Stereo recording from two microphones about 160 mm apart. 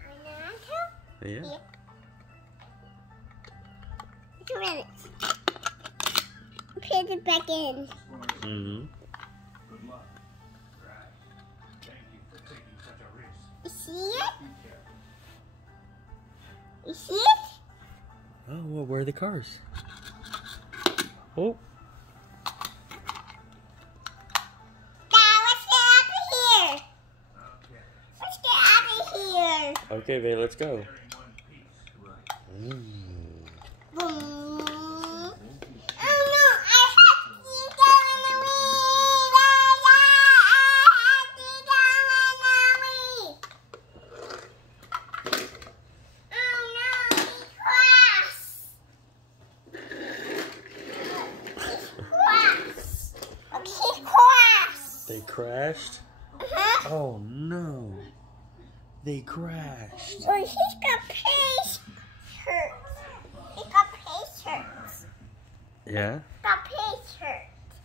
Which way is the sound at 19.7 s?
Centre (ahead or behind).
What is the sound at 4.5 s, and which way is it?
A child's voice, 15° right (ahead or behind).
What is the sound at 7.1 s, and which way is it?
Speech, 40° right (ahead or behind).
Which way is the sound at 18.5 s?
45° right (ahead or behind).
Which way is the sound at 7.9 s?
5° left (ahead or behind).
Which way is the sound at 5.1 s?
5° left (ahead or behind).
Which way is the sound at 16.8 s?
15° right (ahead or behind).